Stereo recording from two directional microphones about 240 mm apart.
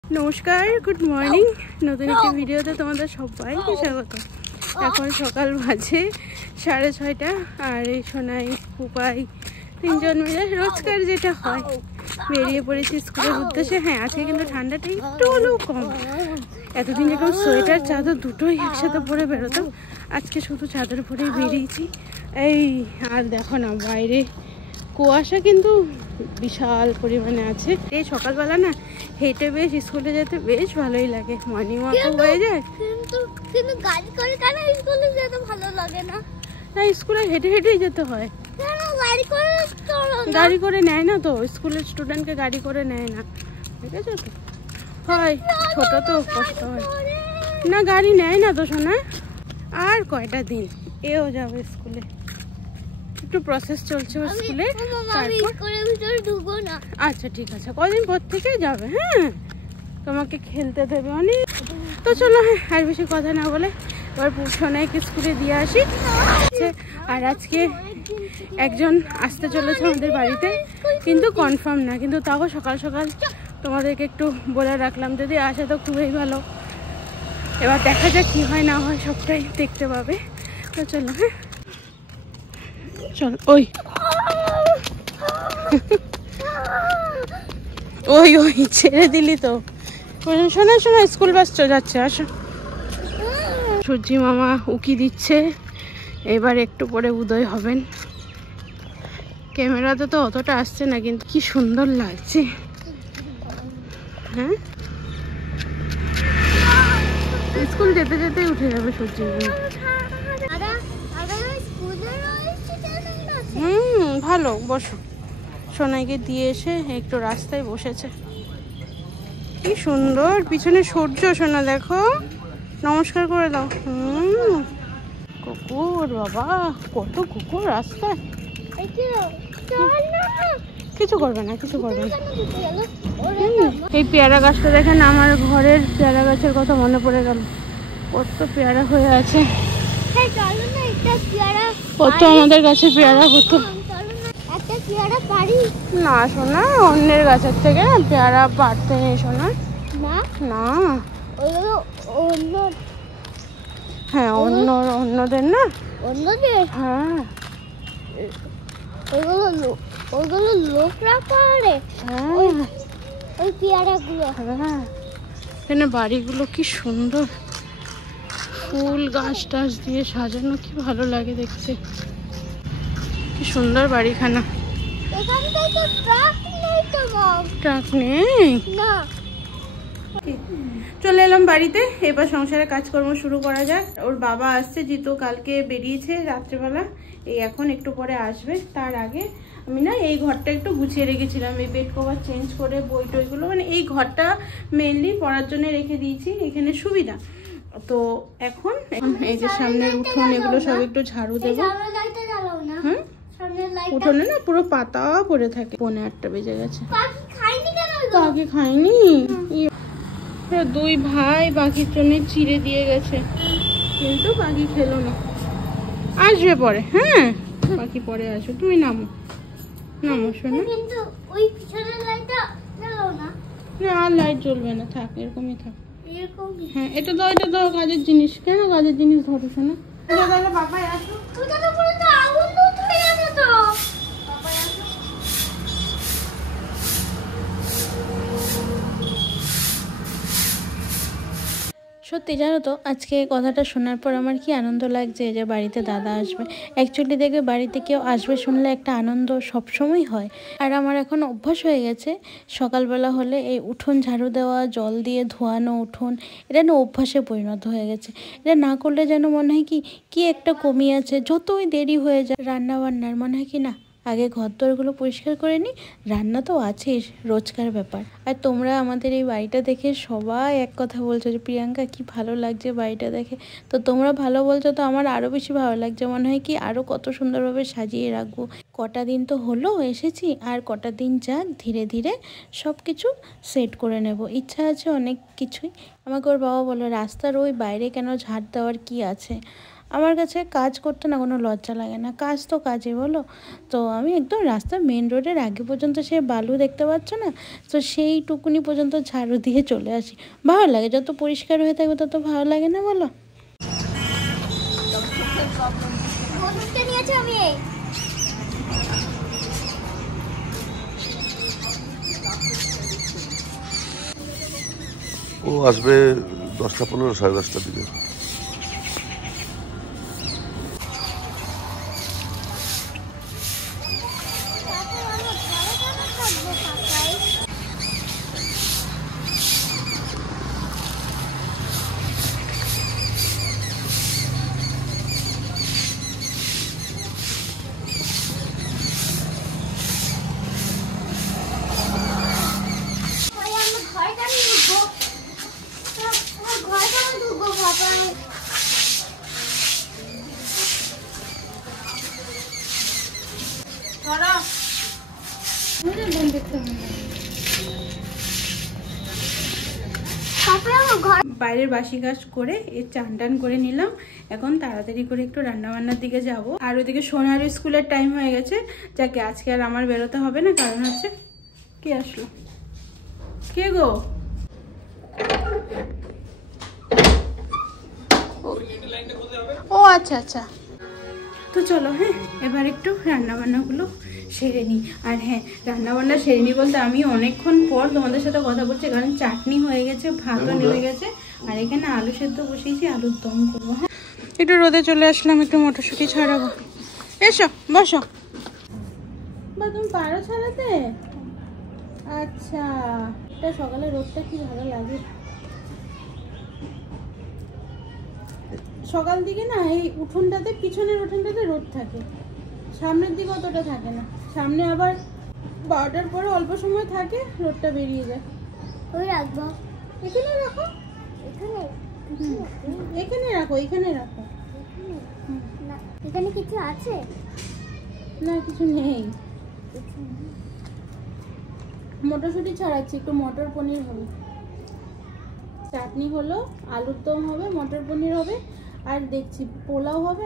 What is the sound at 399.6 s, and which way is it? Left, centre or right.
A woman's voice, centre.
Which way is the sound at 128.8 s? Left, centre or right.
Right.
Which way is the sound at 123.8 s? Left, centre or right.
Centre.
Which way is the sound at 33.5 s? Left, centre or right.
Centre.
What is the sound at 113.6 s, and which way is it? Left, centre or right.
Speech, centre.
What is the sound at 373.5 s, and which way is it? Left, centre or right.
Speech, centre.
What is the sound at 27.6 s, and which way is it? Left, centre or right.
Speech, centre.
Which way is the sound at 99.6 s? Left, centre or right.
Centre.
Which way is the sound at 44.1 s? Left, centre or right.
Centre.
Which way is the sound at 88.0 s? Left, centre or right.
Centre.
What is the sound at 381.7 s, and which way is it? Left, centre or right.
Speech, centre.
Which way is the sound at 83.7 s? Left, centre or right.
Centre.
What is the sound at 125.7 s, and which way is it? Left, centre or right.
Speech, centre.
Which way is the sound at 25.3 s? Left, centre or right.
Centre.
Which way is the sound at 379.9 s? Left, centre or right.
Centre.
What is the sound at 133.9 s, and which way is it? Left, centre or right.
Speech, centre.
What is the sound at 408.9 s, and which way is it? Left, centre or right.
A woman's voice, centre.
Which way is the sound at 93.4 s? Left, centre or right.
Right.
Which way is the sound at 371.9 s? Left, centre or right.
Centre.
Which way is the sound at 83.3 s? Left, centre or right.
Centre.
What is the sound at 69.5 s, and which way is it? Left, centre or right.
Speech, centre.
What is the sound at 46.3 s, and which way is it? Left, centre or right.
Cat, centre.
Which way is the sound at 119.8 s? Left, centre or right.
Centre.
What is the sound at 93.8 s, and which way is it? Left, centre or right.
Speech, centre.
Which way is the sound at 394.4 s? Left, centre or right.
Centre.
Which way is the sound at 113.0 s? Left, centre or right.
Centre.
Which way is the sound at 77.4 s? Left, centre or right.
Centre.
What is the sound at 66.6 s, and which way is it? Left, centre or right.
Speech, centre.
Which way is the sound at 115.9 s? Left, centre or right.
Centre.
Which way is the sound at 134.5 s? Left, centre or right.
Centre.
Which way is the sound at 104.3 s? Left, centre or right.
Centre.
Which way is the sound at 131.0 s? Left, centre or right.
Centre.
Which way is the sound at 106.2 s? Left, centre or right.
Centre.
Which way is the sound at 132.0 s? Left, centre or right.
Right.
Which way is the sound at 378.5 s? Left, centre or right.
Centre.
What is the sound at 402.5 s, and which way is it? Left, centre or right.
A woman's voice, centre.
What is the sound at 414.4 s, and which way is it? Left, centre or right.
A woman's voice, centre.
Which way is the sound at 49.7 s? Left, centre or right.
Centre.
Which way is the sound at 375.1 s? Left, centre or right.
Centre.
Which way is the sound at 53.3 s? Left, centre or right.
Centre.